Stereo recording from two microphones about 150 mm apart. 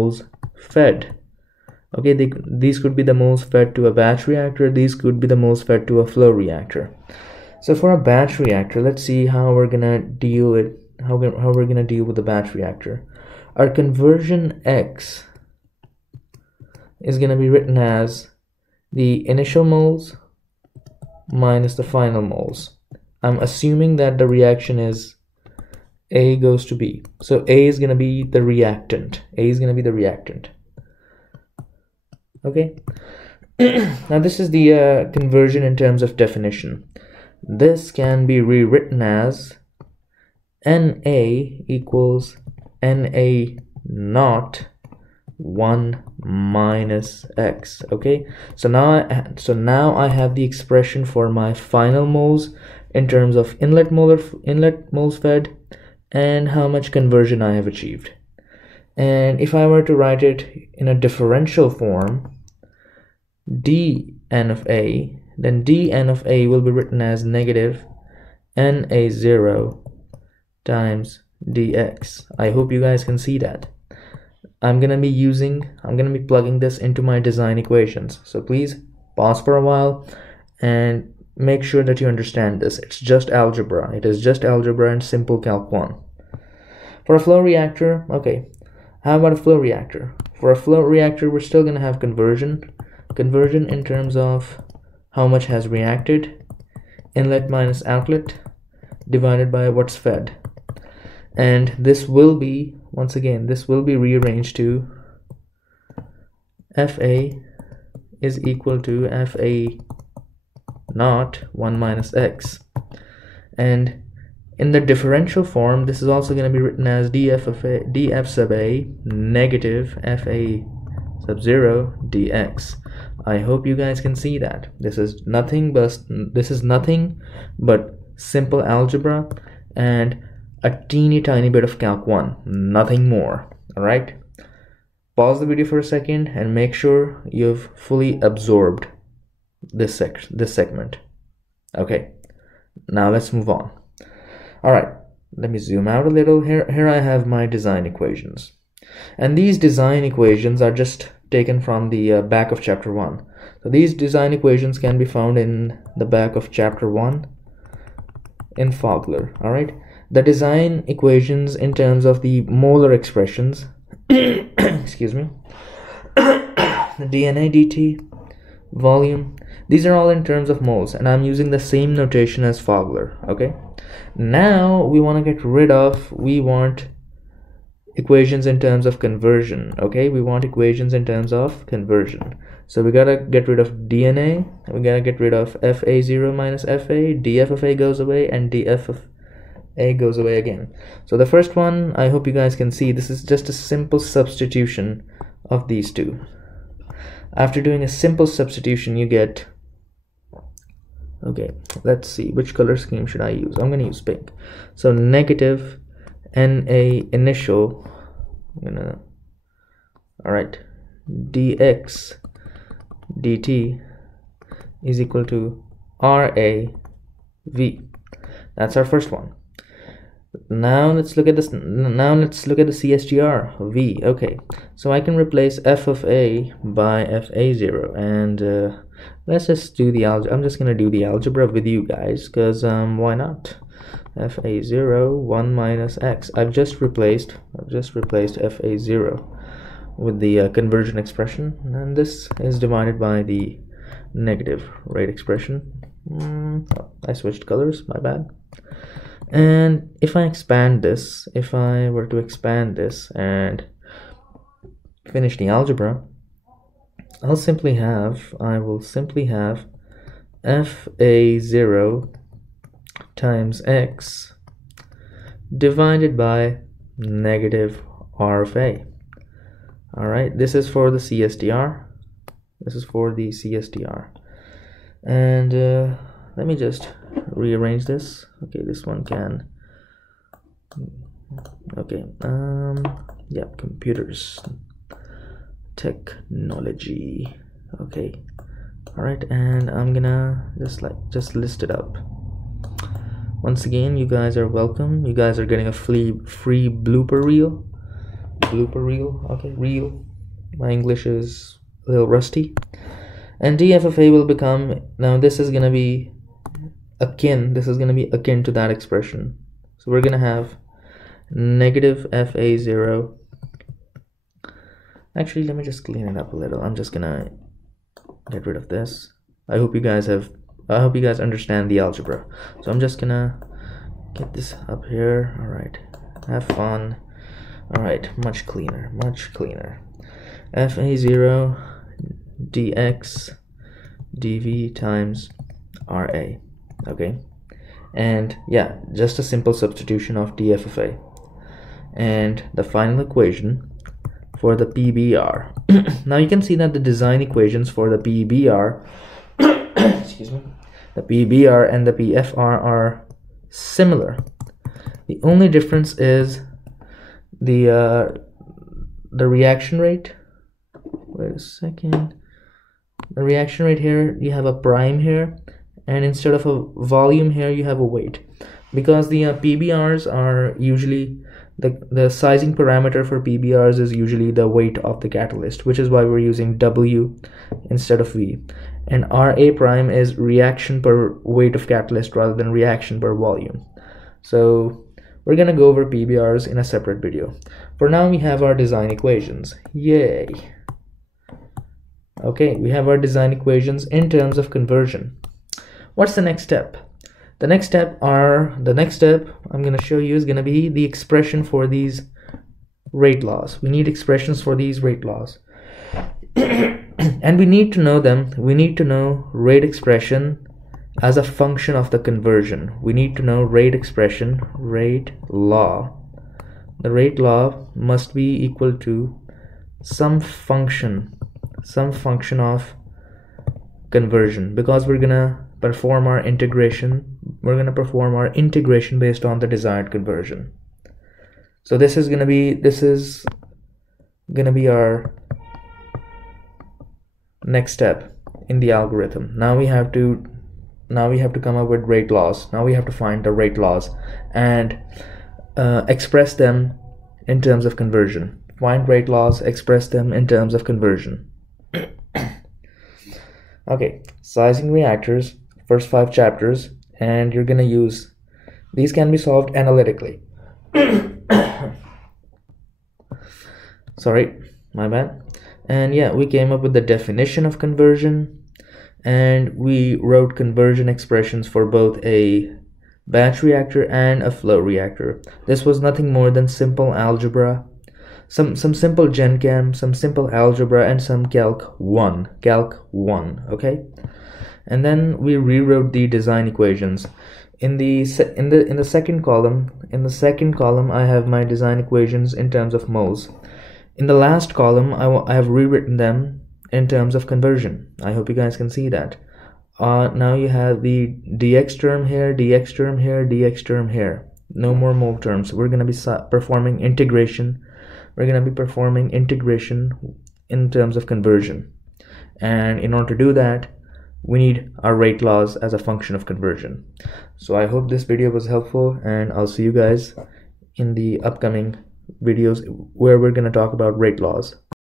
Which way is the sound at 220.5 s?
40° right (ahead or behind).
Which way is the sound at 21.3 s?
40° right (ahead or behind).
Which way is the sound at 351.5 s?
50° right (ahead or behind).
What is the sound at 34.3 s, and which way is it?
Speech, 40° right (ahead or behind).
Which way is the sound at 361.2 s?
40° right (ahead or behind).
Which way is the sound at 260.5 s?
5° right (ahead or behind).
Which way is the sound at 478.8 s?
45° right (ahead or behind).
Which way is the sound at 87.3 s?
45° right (ahead or behind).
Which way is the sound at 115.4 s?
75° right (ahead or behind).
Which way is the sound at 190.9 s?
40° right (ahead or behind).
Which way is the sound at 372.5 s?
55° right (ahead or behind).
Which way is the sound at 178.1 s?
Centre (ahead or behind).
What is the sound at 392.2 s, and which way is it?
Speech, 45° right (ahead or behind).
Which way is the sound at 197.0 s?
40° right (ahead or behind).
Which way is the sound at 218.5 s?
40° right (ahead or behind).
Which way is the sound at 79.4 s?
5° right (ahead or behind).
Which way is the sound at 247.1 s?
5° right (ahead or behind).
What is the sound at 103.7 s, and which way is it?
Speech, 45° right (ahead or behind).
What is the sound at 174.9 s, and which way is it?
Speech, 45° right (ahead or behind).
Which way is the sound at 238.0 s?
30° right (ahead or behind).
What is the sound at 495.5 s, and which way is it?
Speech, 65° right (ahead or behind).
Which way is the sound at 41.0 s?
45° right (ahead or behind).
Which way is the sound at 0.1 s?
5° right (ahead or behind).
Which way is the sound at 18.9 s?
40° right (ahead or behind).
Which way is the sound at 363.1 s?
45° right (ahead or behind).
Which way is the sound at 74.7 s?
5° right (ahead or behind).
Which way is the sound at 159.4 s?
45° right (ahead or behind).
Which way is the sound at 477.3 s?
50° right (ahead or behind).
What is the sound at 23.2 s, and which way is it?
Speech, 40° right (ahead or behind).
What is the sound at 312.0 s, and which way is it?
Speech, 5° right (ahead or behind).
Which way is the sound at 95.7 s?
40° right (ahead or behind).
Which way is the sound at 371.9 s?
45° right (ahead or behind).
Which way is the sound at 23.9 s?
40° right (ahead or behind).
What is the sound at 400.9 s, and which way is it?
Speech, 50° right (ahead or behind).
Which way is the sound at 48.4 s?
45° right (ahead or behind).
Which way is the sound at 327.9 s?
5° right (ahead or behind).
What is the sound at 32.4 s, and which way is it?
Speech, 45° right (ahead or behind).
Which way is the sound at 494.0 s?
50° right (ahead or behind).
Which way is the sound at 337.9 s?
45° right (ahead or behind).